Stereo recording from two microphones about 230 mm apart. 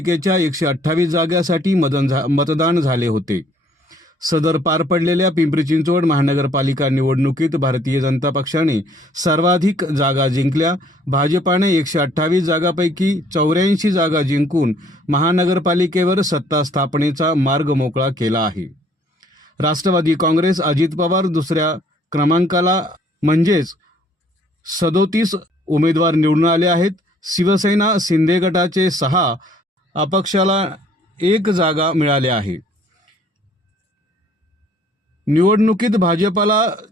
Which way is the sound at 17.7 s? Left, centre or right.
Right.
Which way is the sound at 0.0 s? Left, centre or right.
Centre.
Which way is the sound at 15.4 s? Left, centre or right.
Centre.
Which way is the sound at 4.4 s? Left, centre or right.
Centre.